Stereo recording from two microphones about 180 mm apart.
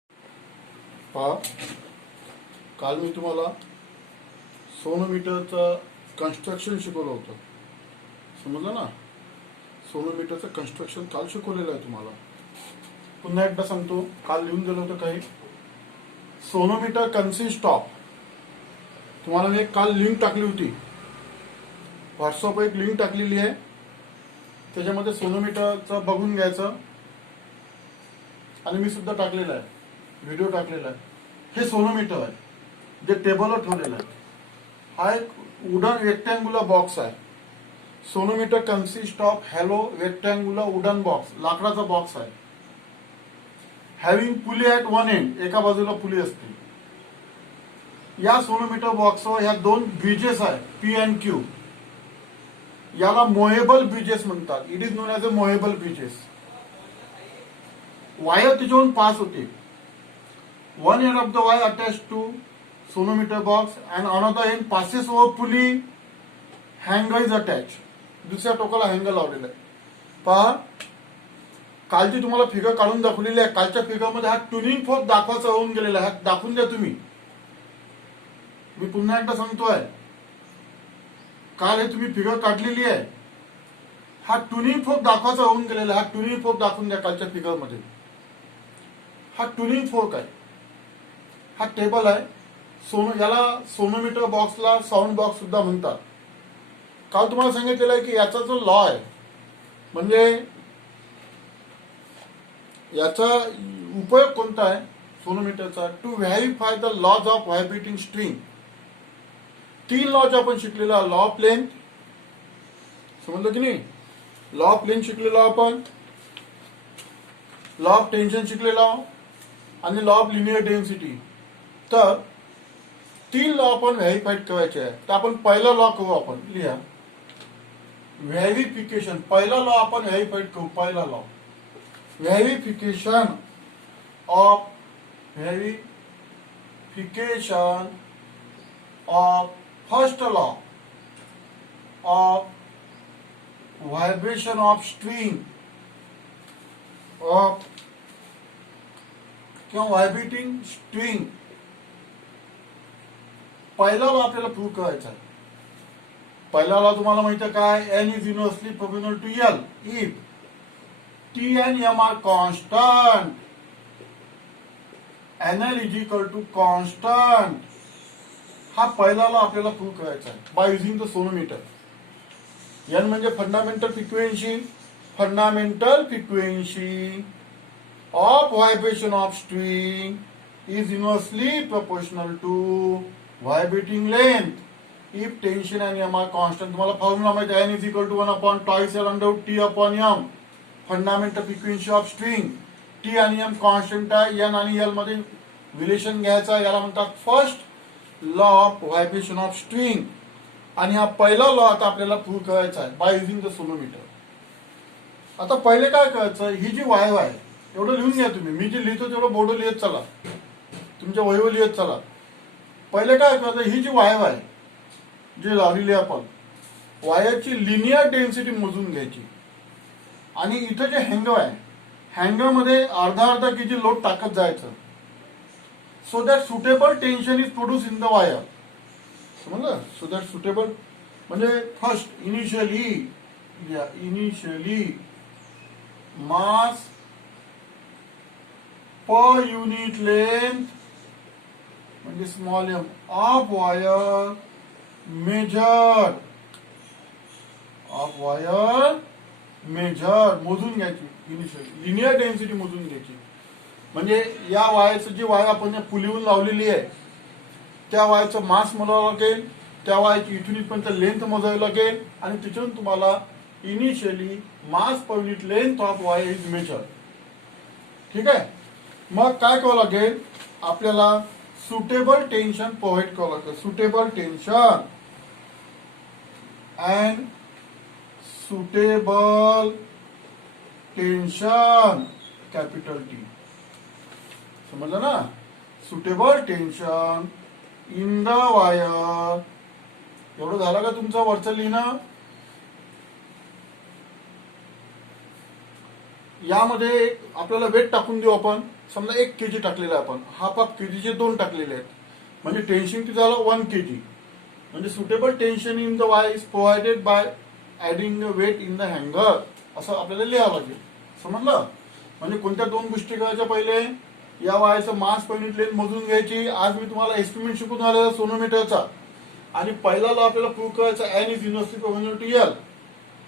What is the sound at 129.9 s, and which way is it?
Speech, 30° right (ahead or behind).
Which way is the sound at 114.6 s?
30° right (ahead or behind).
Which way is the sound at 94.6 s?
20° right (ahead or behind).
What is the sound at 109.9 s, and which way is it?
Speech, 25° right (ahead or behind).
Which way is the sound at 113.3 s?
30° right (ahead or behind).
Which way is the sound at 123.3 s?
25° right (ahead or behind).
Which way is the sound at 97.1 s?
25° right (ahead or behind).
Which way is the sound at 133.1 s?
25° right (ahead or behind).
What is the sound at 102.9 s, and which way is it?
Speech, 25° right (ahead or behind).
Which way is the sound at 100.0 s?
30° right (ahead or behind).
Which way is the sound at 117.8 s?
25° right (ahead or behind).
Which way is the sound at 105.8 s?
25° right (ahead or behind).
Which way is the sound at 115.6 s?
30° right (ahead or behind).